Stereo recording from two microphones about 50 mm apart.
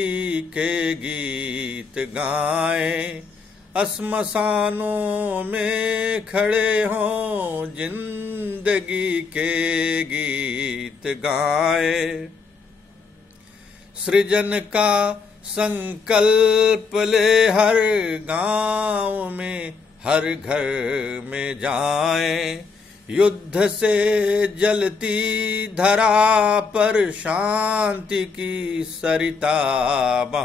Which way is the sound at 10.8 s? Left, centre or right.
Centre.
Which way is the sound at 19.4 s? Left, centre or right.
Right.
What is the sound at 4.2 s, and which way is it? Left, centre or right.
Mantra, right.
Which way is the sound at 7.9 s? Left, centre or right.
Right.